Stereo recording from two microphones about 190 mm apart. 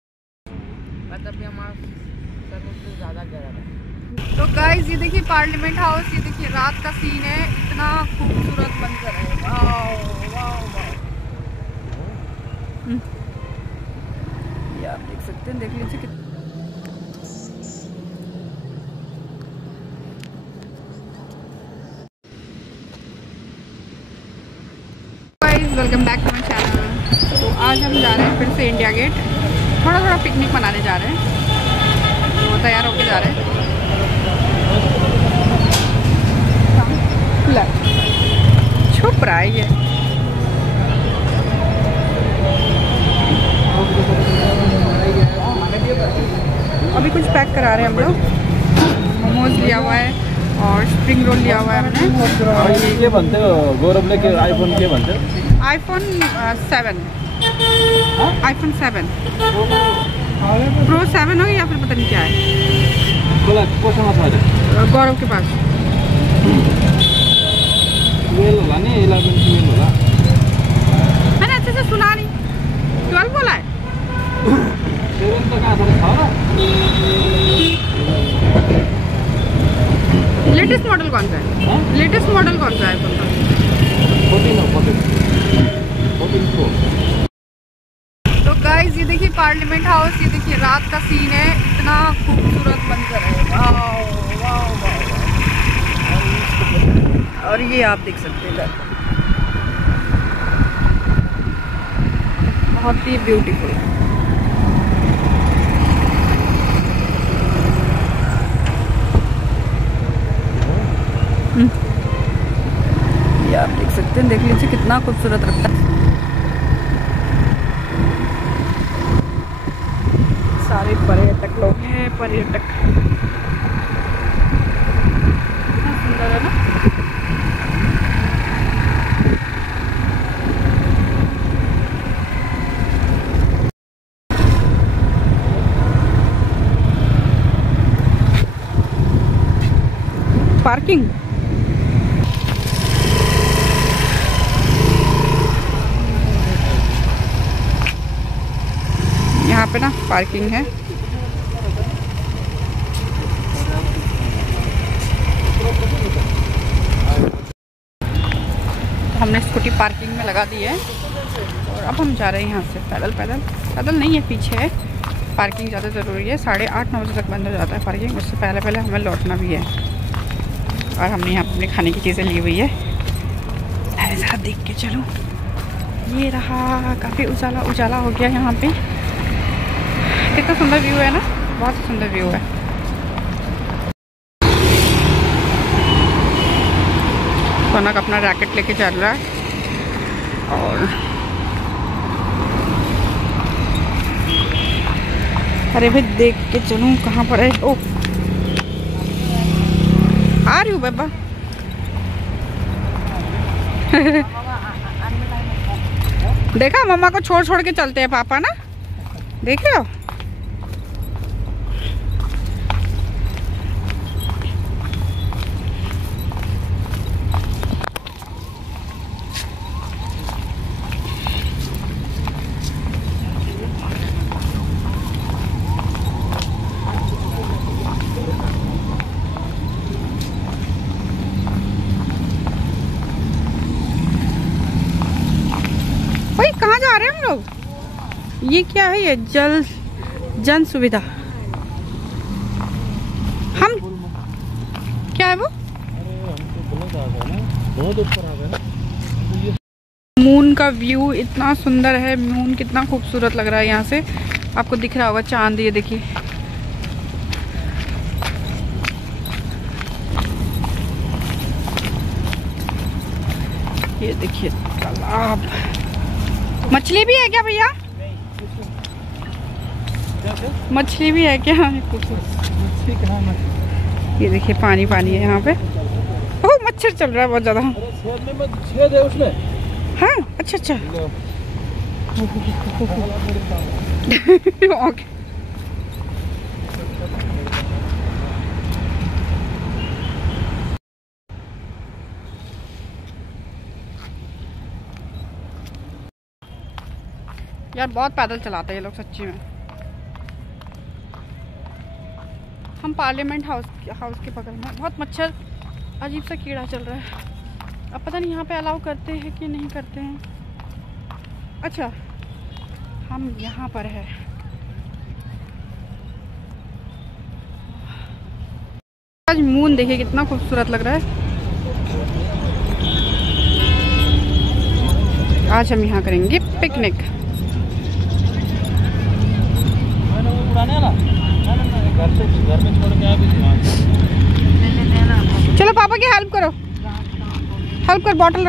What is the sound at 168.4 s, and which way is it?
Speech, centre (ahead or behind).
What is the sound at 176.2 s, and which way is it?
Speech, 5° right (ahead or behind).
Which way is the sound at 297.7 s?
5° right (ahead or behind).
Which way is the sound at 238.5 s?
25° right (ahead or behind).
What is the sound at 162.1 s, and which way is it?
Speech, 5° right (ahead or behind).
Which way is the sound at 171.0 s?
5° left (ahead or behind).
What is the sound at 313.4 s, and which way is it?
Speech, centre (ahead or behind).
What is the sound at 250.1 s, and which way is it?
Speech, centre (ahead or behind).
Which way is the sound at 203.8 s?
5° right (ahead or behind).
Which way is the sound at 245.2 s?
Centre (ahead or behind).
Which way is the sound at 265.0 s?
5° right (ahead or behind).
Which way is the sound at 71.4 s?
10° right (ahead or behind).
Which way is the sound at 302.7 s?
Centre (ahead or behind).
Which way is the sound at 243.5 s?
5° right (ahead or behind).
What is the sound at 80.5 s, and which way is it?
Speech, 5° right (ahead or behind).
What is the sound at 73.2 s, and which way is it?
Vehicle, 10° right (ahead or behind).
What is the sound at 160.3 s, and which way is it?
Speech, 20° right (ahead or behind).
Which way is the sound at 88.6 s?
10° right (ahead or behind).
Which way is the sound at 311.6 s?
5° right (ahead or behind).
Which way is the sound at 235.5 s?
Centre (ahead or behind).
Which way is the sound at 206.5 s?
10° right (ahead or behind).